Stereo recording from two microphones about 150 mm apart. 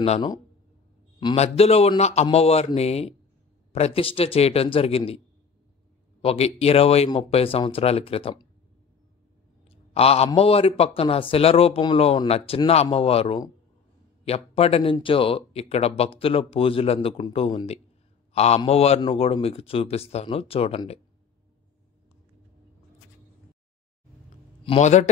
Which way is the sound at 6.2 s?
45° left (ahead or behind).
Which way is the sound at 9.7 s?
40° left (ahead or behind).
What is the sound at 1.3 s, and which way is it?
A man's voice, 45° left (ahead or behind).